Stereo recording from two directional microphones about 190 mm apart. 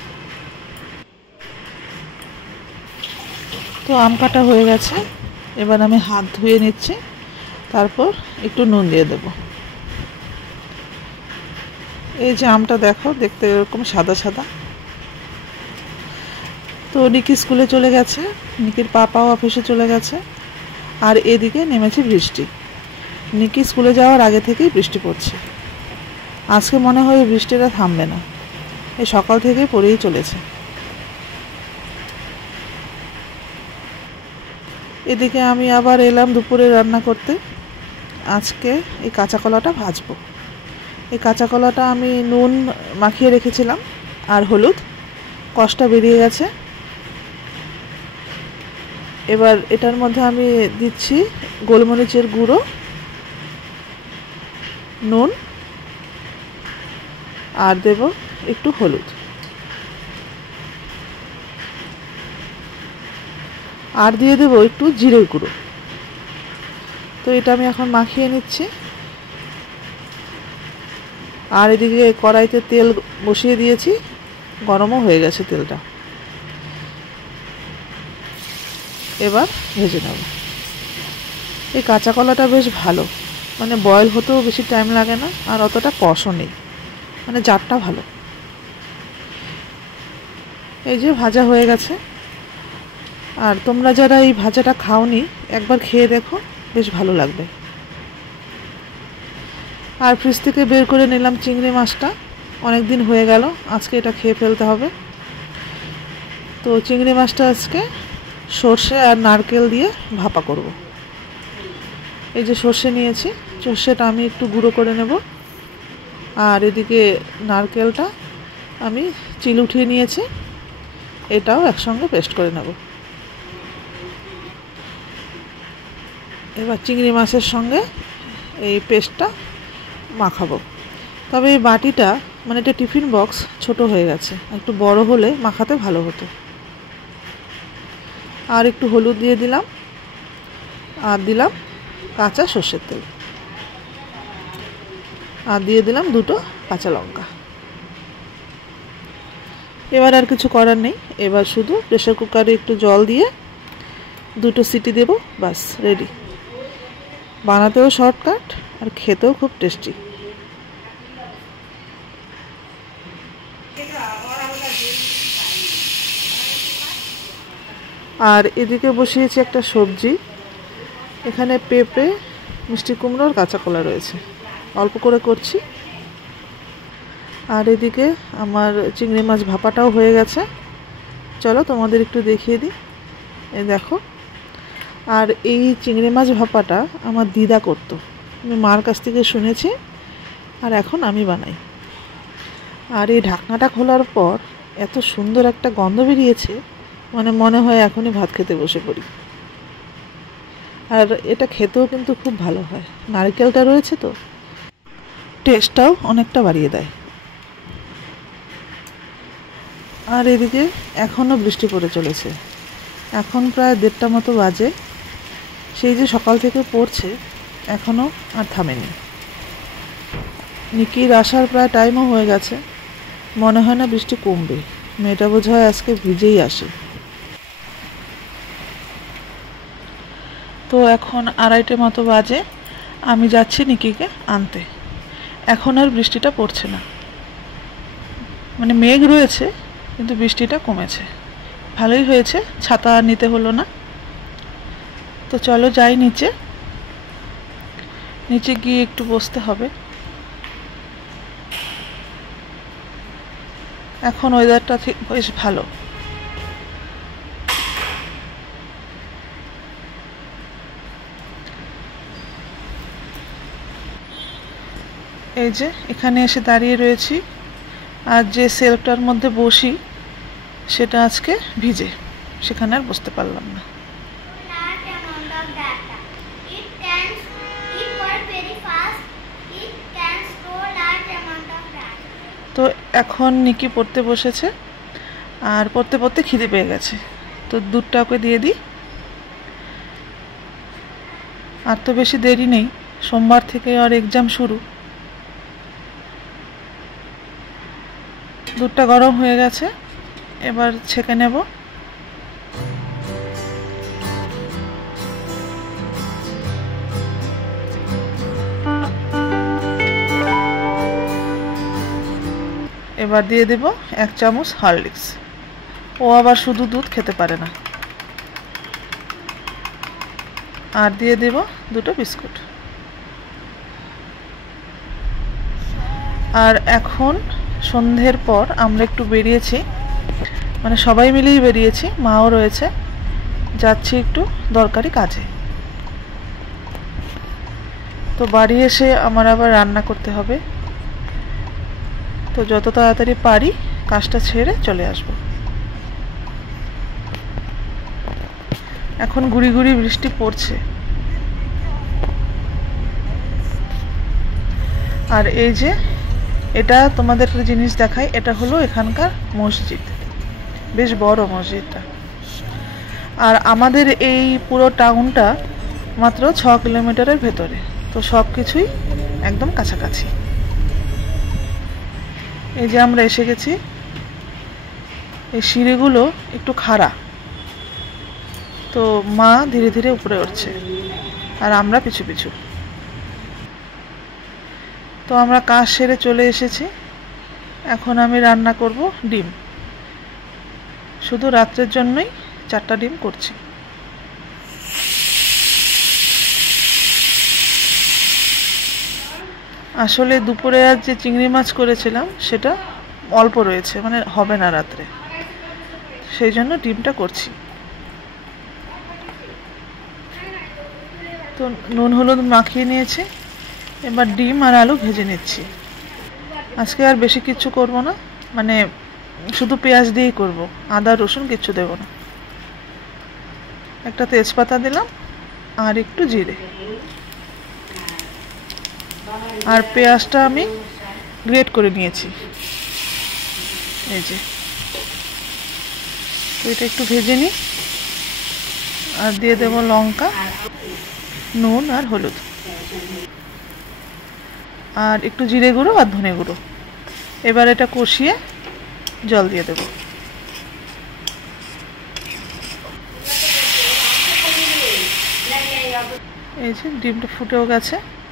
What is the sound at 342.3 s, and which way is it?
Speech, 25° left (ahead or behind).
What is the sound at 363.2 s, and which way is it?
Speech, 20° left (ahead or behind).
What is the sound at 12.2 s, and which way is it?
Speech, 35° left (ahead or behind).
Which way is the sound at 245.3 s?
25° left (ahead or behind).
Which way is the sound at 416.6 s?
25° left (ahead or behind).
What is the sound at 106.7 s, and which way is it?
Speech, 25° left (ahead or behind).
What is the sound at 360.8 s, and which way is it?
Speech, 20° left (ahead or behind).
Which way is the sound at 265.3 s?
20° left (ahead or behind).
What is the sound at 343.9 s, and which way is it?
Speech, 25° left (ahead or behind).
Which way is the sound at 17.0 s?
30° left (ahead or behind).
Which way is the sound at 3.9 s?
35° left (ahead or behind).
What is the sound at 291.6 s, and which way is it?
A woman's voice, 20° left (ahead or behind).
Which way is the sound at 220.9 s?
30° left (ahead or behind).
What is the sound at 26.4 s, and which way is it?
Speech, 30° left (ahead or behind).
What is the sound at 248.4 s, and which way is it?
Speech, 25° left (ahead or behind).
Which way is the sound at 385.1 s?
20° left (ahead or behind).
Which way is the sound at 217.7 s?
30° left (ahead or behind).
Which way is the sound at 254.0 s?
20° left (ahead or behind).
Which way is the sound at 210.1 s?
30° left (ahead or behind).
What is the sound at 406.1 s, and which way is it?
Speech, 25° left (ahead or behind).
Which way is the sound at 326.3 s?
20° left (ahead or behind).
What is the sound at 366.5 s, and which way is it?
Speech, 20° left (ahead or behind).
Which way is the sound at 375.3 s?
20° left (ahead or behind).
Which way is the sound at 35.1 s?
30° left (ahead or behind).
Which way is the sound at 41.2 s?
30° left (ahead or behind).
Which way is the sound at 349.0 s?
20° left (ahead or behind).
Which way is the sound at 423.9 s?
20° left (ahead or behind).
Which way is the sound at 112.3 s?
25° left (ahead or behind).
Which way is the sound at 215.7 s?
25° left (ahead or behind).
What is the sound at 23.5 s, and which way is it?
Speech, 30° left (ahead or behind).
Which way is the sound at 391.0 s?
20° left (ahead or behind).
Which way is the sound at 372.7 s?
25° left (ahead or behind).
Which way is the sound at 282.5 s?
25° left (ahead or behind).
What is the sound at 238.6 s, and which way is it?
Speech, 30° left (ahead or behind).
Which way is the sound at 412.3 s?
20° left (ahead or behind).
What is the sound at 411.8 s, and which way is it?
Speech, 20° left (ahead or behind).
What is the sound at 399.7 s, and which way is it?
Speech, 20° left (ahead or behind).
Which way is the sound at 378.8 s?
20° left (ahead or behind).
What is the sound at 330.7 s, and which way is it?
Speech, 25° left (ahead or behind).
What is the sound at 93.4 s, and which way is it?
Speech, 30° left (ahead or behind).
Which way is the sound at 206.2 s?
40° left (ahead or behind).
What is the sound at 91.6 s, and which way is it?
Speech, 30° left (ahead or behind).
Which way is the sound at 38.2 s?
30° left (ahead or behind).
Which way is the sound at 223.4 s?
25° left (ahead or behind).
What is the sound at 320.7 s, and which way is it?
Speech, 25° left (ahead or behind).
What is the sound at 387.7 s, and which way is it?
Speech, 20° left (ahead or behind).